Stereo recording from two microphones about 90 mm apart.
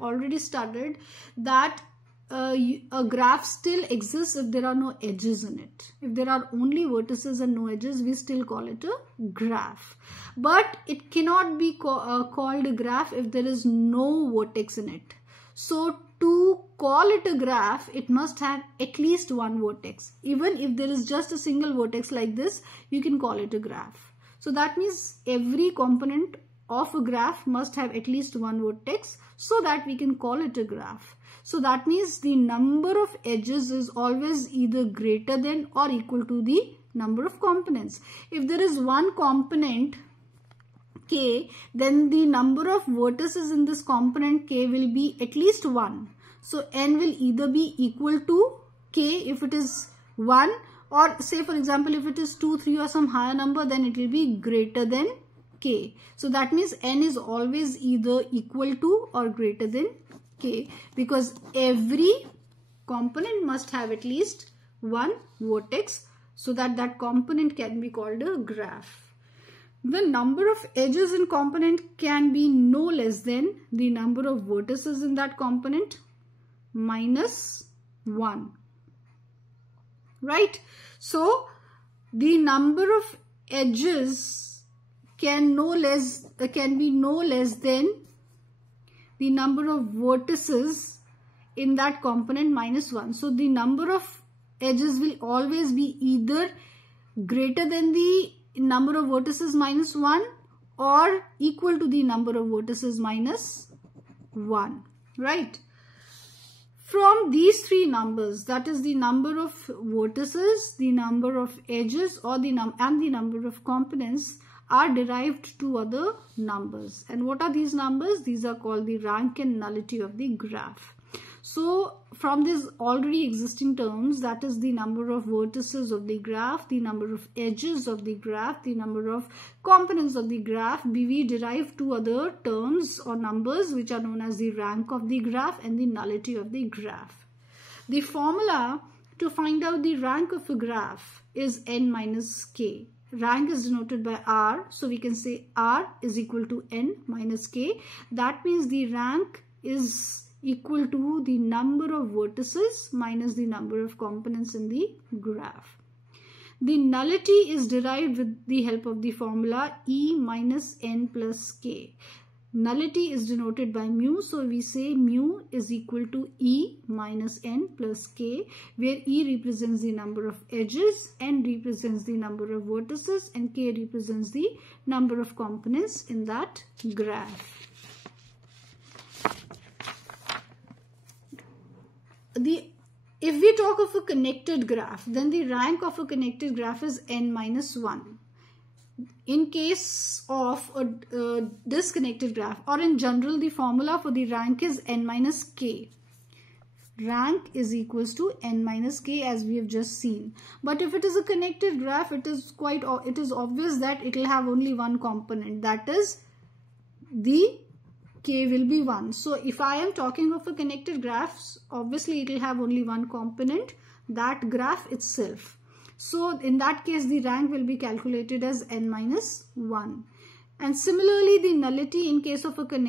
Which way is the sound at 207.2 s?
35° right (ahead or behind).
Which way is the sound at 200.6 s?
30° right (ahead or behind).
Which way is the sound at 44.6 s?
25° right (ahead or behind).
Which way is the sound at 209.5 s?
20° right (ahead or behind).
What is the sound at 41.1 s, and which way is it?
A woman's voice, 25° right (ahead or behind).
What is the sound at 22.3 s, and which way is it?
A woman's voice, 20° right (ahead or behind).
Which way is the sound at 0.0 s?
15° right (ahead or behind).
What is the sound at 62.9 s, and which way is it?
A woman's voice, 10° right (ahead or behind).